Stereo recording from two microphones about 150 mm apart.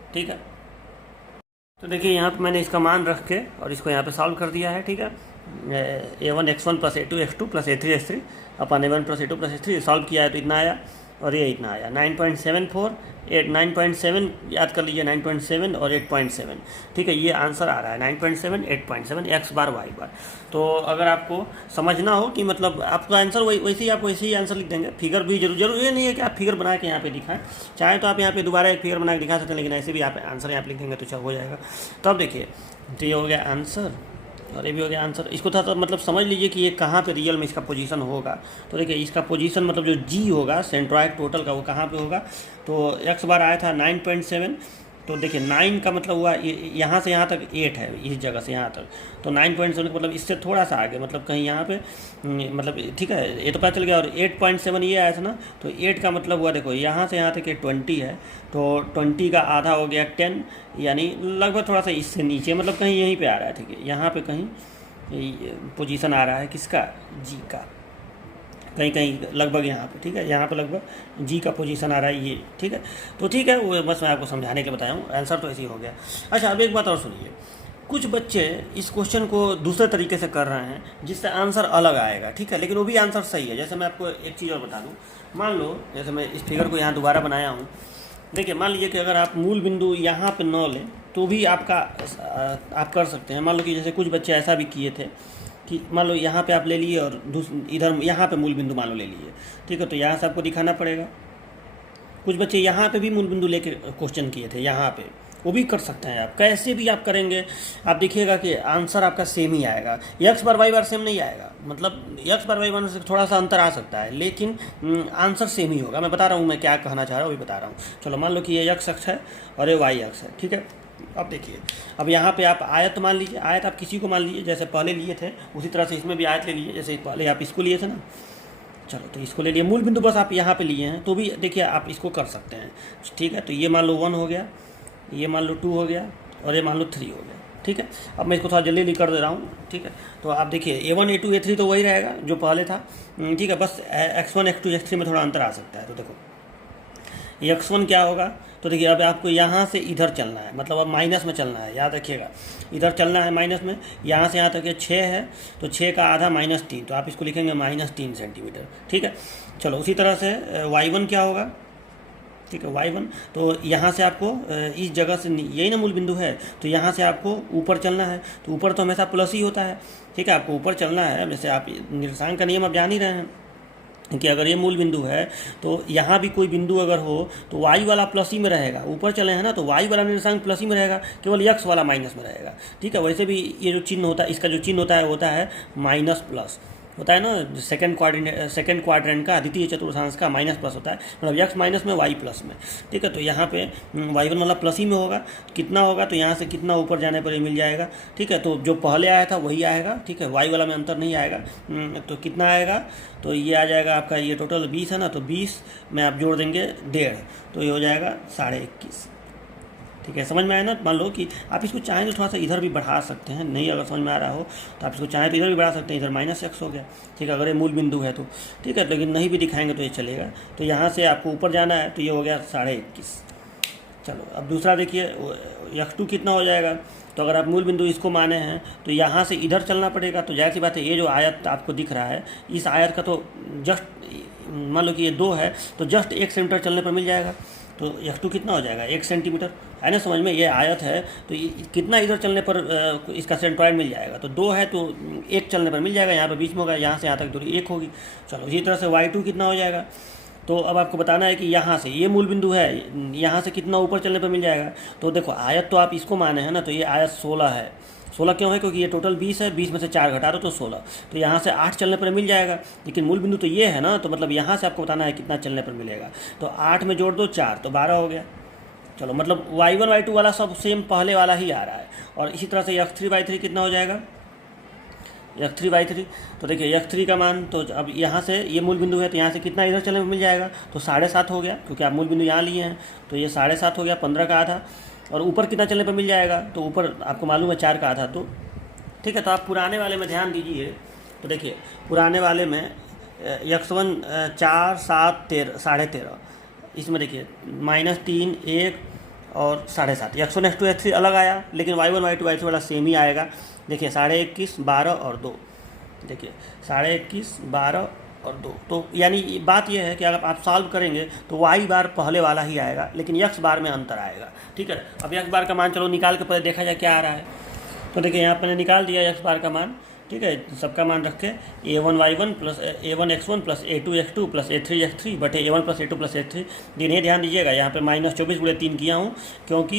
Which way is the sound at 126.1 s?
10° right (ahead or behind).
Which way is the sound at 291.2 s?
35° right (ahead or behind).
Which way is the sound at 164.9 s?
45° right (ahead or behind).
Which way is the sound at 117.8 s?
40° right (ahead or behind).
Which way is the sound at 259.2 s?
35° right (ahead or behind).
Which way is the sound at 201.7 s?
45° right (ahead or behind).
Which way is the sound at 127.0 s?
40° right (ahead or behind).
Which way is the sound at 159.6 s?
50° right (ahead or behind).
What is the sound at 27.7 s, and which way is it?
A man's voice, 30° right (ahead or behind).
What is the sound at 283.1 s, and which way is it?
Speech, 35° right (ahead or behind).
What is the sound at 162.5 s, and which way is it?
Speech, 50° right (ahead or behind).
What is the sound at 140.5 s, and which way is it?
Speech, 45° right (ahead or behind).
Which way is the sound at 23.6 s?
30° right (ahead or behind).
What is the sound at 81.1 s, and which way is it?
Speech, centre (ahead or behind).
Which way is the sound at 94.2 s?
40° right (ahead or behind).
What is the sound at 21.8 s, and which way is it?
Speech, 20° right (ahead or behind).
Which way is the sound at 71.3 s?
50° right (ahead or behind).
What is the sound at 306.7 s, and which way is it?
Speech, 30° right (ahead or behind).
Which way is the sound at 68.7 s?
50° right (ahead or behind).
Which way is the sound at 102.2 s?
45° right (ahead or behind).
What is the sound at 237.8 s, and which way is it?
Speech, 50° right (ahead or behind).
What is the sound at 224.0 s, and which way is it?
A man's voice, 45° right (ahead or behind).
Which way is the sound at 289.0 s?
20° right (ahead or behind).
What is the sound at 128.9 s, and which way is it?
A man's voice, 40° right (ahead or behind).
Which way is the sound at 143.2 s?
45° right (ahead or behind).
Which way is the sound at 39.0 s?
40° right (ahead or behind).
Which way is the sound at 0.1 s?
40° right (ahead or behind).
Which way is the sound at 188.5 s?
40° right (ahead or behind).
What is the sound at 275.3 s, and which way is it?
Speech, 35° right (ahead or behind).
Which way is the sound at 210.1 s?
45° right (ahead or behind).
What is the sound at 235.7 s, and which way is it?
Speech, 30° right (ahead or behind).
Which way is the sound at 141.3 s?
40° right (ahead or behind).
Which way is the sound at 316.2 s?
30° right (ahead or behind).